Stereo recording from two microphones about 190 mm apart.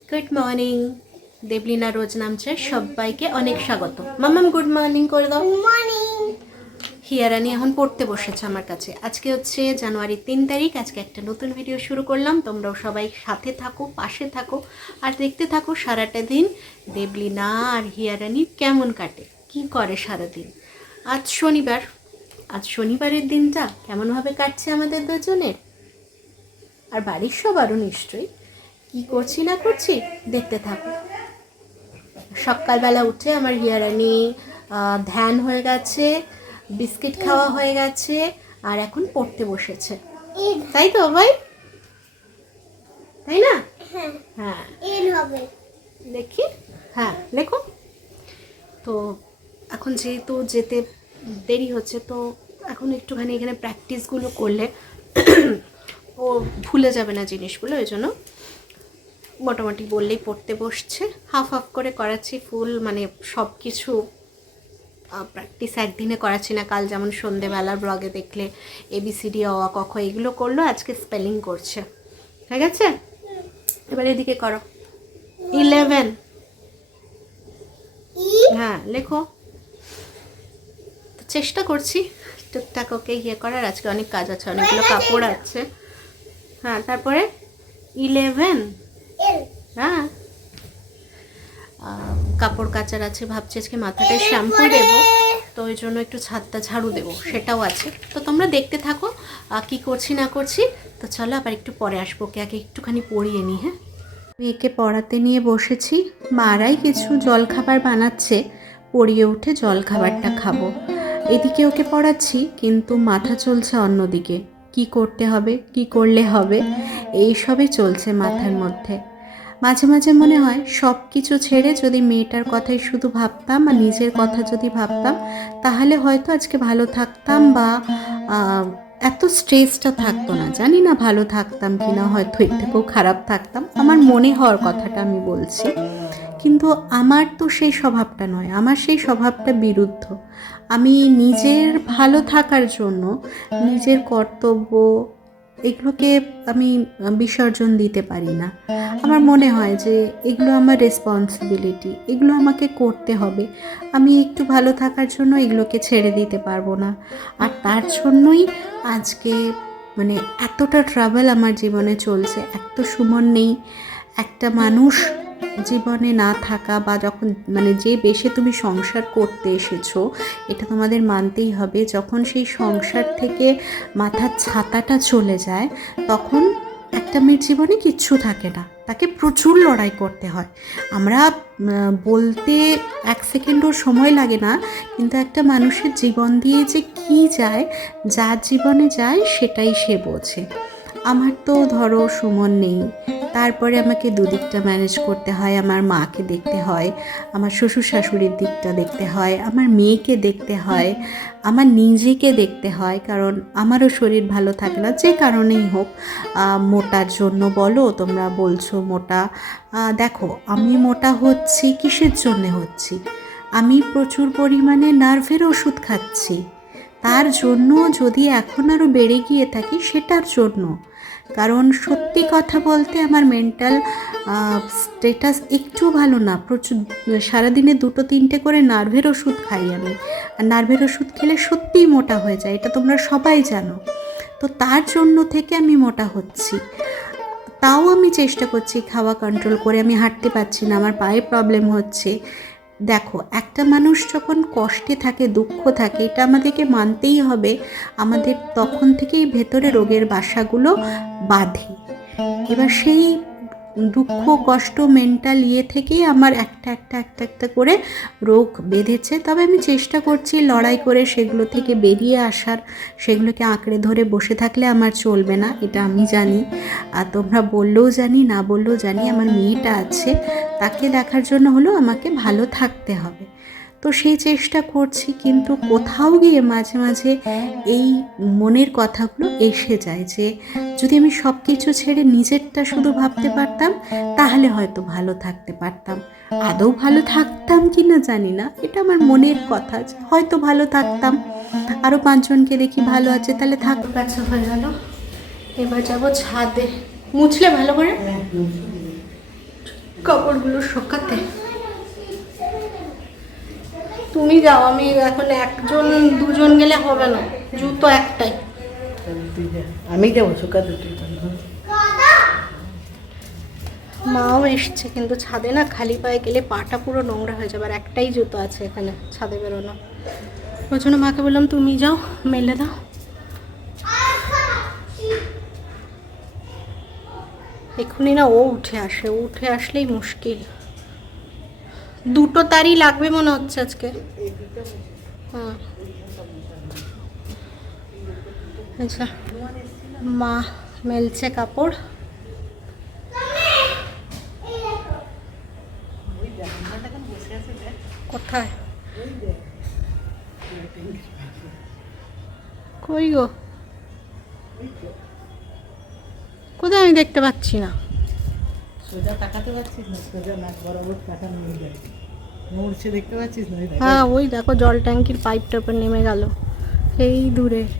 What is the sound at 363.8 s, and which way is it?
A woman's voice, centre (ahead or behind).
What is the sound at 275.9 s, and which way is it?
A woman's voice, 20° right (ahead or behind).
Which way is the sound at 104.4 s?
20° right (ahead or behind).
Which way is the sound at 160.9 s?
20° right (ahead or behind).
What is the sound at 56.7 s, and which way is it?
Speech, 5° left (ahead or behind).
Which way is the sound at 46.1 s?
10° right (ahead or behind).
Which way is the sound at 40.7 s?
15° left (ahead or behind).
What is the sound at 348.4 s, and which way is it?
Speech, 5° right (ahead or behind).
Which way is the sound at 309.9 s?
10° left (ahead or behind).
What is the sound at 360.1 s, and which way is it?
Speech, 45° right (ahead or behind).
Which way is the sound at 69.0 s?
Centre (ahead or behind).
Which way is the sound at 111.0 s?
20° right (ahead or behind).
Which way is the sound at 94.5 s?
60° right (ahead or behind).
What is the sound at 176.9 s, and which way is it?
A woman's voice, 20° right (ahead or behind).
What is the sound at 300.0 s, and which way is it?
A woman's voice, 5° right (ahead or behind).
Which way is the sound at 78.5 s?
5° right (ahead or behind).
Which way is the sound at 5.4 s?
10° right (ahead or behind).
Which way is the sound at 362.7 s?
60° right (ahead or behind).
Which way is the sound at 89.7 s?
10° right (ahead or behind).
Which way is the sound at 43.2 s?
10° left (ahead or behind).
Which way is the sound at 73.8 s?
10° right (ahead or behind).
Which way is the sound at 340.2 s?
Centre (ahead or behind).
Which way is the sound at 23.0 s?
10° left (ahead or behind).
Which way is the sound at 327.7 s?
Centre (ahead or behind).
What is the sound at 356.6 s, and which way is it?
Speech, 5° left (ahead or behind).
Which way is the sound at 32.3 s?
15° left (ahead or behind).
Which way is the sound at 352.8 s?
5° left (ahead or behind).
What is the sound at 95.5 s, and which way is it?
Speech, centre (ahead or behind).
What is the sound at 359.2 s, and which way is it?
A woman's voice, 30° right (ahead or behind).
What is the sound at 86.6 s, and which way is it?
A woman's voice, 10° right (ahead or behind).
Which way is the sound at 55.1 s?
10° left (ahead or behind).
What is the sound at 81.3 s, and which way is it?
Speech, centre (ahead or behind).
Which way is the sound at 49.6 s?
Centre (ahead or behind).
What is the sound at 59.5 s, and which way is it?
Speech, 5° left (ahead or behind).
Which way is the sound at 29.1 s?
15° left (ahead or behind).